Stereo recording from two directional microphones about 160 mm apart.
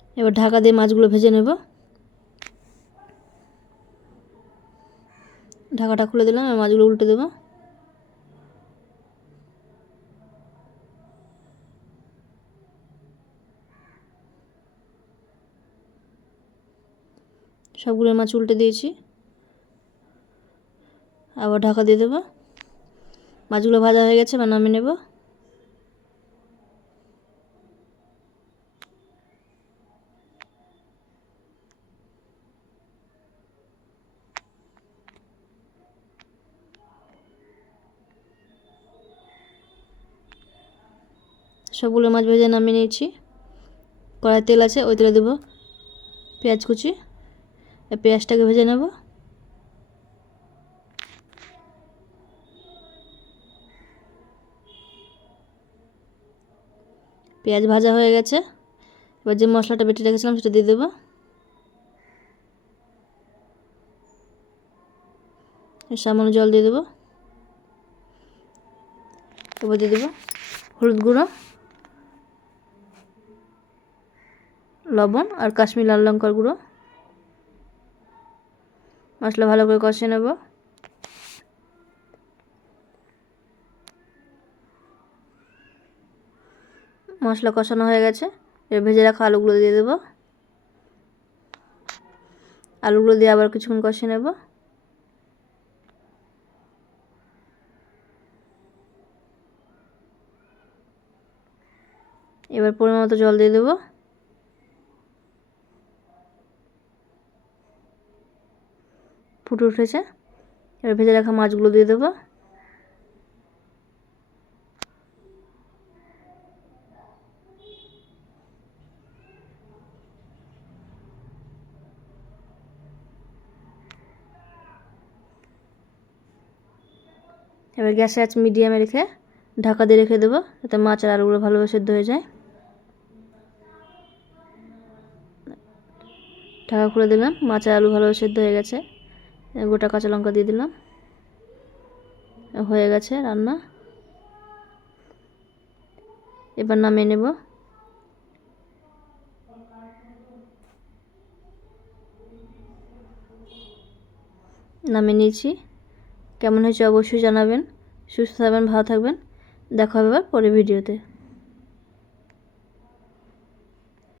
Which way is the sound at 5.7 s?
35° left (ahead or behind).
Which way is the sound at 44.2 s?
40° left (ahead or behind).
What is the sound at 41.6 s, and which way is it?
Speech, 35° left (ahead or behind).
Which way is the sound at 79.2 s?
15° left (ahead or behind).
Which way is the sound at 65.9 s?
35° left (ahead or behind).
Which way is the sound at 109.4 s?
15° left (ahead or behind).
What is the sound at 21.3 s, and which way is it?
Speech, 40° left (ahead or behind).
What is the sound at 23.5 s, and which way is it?
Speech, 35° left (ahead or behind).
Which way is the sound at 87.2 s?
25° left (ahead or behind).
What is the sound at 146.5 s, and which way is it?
A woman's voice, 25° left (ahead or behind).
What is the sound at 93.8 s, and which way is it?
Speech, 20° left (ahead or behind).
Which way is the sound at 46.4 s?
40° left (ahead or behind).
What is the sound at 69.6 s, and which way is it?
Speech, 30° left (ahead or behind).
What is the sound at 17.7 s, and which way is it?
Speech, 40° left (ahead or behind).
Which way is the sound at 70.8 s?
15° left (ahead or behind).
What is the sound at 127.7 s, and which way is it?
A woman's voice, 20° left (ahead or behind).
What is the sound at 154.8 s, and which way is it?
A woman's voice, 25° left (ahead or behind).